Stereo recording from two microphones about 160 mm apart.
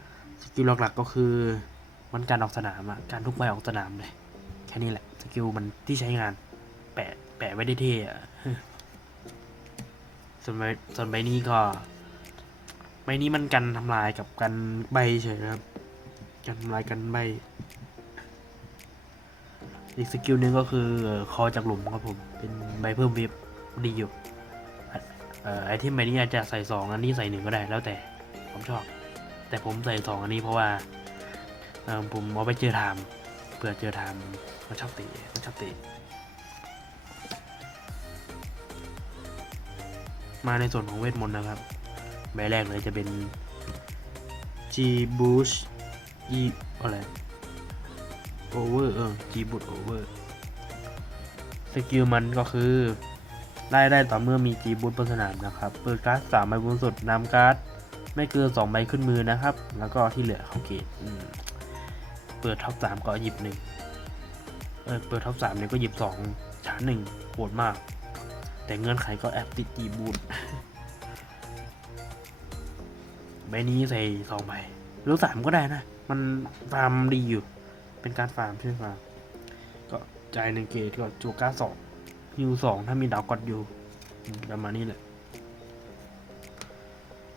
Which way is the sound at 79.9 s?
30° right (ahead or behind).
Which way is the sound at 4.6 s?
20° right (ahead or behind).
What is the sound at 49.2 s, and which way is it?
Speech, 5° right (ahead or behind).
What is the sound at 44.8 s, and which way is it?
Speech, 20° right (ahead or behind).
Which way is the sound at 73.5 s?
10° right (ahead or behind).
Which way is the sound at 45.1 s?
Centre (ahead or behind).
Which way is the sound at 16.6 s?
20° right (ahead or behind).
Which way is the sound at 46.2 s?
20° right (ahead or behind).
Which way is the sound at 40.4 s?
5° right (ahead or behind).